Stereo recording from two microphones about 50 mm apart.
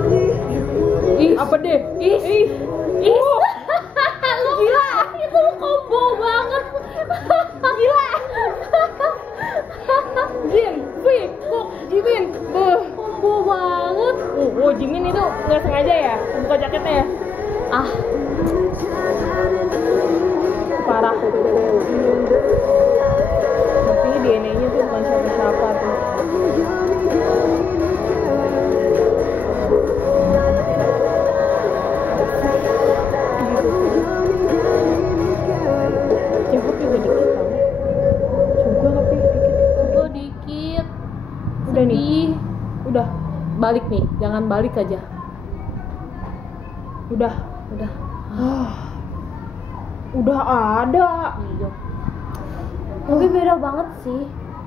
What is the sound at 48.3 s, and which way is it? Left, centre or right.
A woman's voice, centre.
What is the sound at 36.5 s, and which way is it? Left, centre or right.
Music, right.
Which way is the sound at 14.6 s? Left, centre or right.
Left.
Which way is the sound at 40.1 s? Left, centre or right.
Centre.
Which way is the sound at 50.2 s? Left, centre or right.
Centre.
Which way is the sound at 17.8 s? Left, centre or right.
Right.